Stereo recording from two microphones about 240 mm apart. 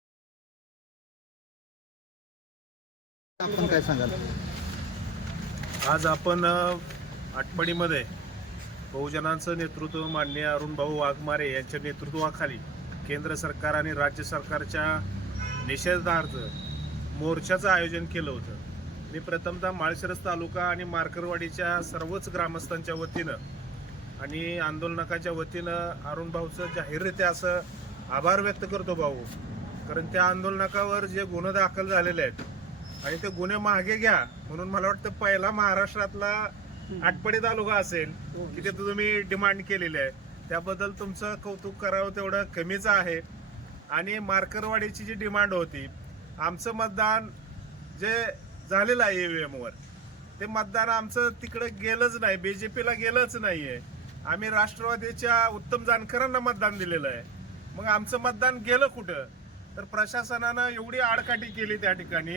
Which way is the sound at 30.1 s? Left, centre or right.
Right.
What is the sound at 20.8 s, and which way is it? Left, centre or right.
Speech, centre.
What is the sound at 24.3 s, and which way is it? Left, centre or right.
Speech, centre.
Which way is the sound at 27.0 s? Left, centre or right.
Right.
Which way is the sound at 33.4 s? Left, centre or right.
Right.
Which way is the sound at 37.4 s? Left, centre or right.
Right.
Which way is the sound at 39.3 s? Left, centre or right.
Centre.